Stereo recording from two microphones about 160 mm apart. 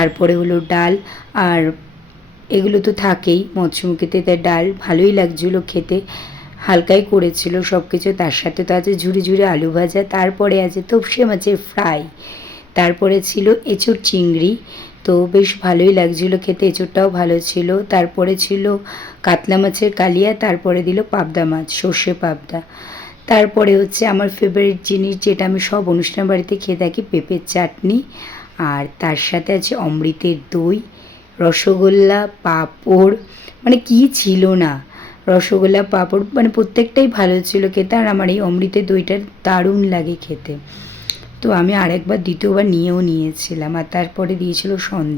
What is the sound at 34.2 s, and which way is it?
Speech, 20° left (ahead or behind).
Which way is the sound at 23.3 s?
20° left (ahead or behind).